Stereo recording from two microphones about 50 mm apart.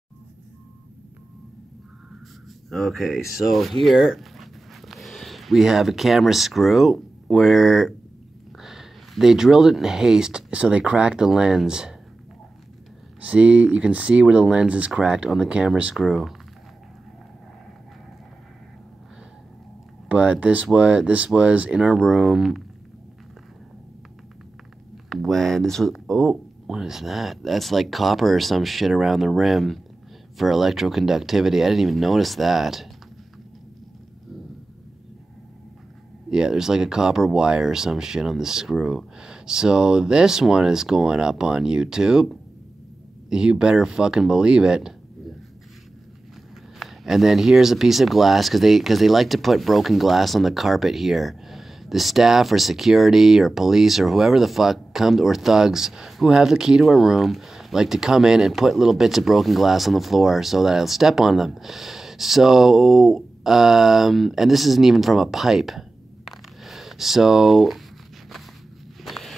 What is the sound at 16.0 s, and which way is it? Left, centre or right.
Speech, centre.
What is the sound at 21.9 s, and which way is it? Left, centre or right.
Speech, centre.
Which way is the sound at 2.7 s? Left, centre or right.
Centre.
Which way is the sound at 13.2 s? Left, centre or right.
Right.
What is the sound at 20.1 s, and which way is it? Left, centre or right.
Speech, right.